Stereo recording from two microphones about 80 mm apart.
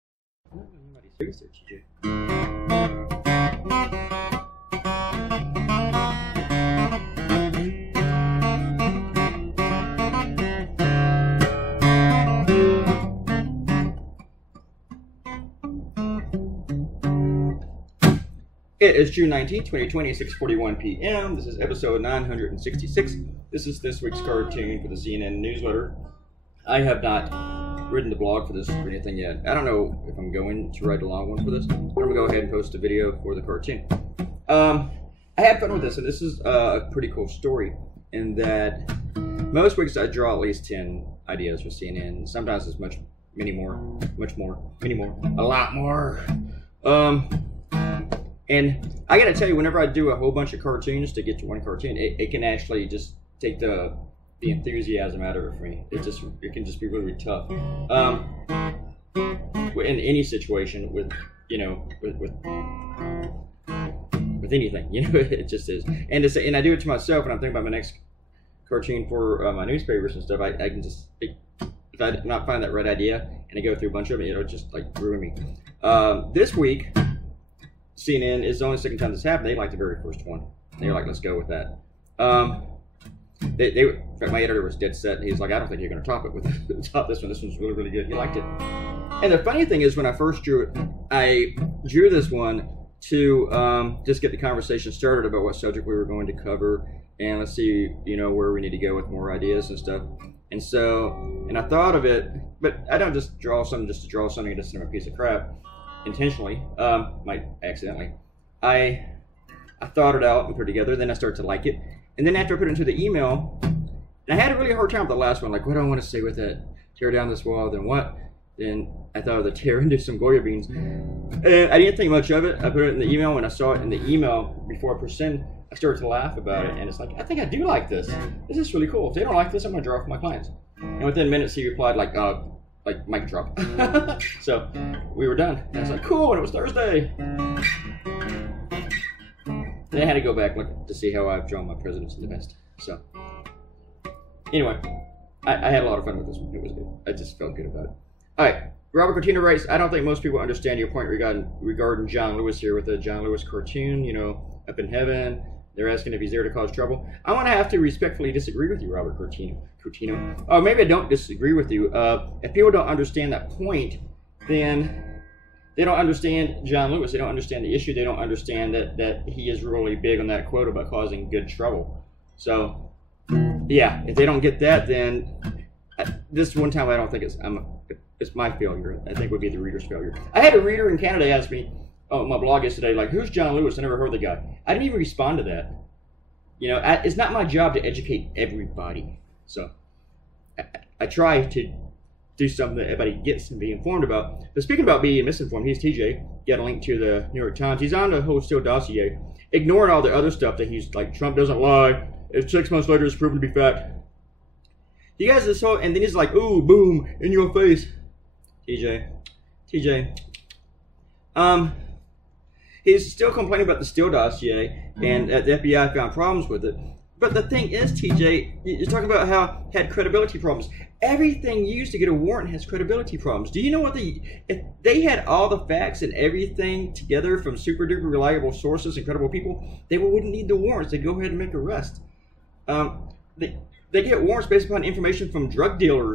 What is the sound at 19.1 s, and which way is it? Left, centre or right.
Speech, right.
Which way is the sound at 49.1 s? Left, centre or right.
Right.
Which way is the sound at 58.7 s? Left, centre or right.
Right.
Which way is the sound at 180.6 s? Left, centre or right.
Centre.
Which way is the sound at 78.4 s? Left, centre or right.
Centre.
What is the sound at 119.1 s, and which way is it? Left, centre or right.
A man's voice, right.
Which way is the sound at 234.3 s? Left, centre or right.
Centre.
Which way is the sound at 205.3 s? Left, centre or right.
Centre.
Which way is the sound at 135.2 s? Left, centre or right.
Centre.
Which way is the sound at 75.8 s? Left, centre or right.
Right.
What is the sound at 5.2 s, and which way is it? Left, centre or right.
Music, right.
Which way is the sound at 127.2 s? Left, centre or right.
Right.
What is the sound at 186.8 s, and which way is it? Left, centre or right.
Speech, centre.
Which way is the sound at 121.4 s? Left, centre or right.
Right.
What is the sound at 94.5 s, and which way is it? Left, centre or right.
Speech, right.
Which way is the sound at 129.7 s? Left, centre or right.
Centre.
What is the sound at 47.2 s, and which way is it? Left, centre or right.
Music, right.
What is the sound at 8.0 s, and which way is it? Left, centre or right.
Music, centre.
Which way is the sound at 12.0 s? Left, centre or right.
Centre.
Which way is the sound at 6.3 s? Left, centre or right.
Right.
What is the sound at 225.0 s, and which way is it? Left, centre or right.
Speech, centre.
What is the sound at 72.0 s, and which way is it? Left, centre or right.
Speech, right.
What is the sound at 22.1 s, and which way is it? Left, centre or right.
Speech, centre.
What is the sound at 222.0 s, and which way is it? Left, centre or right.
Speech, centre.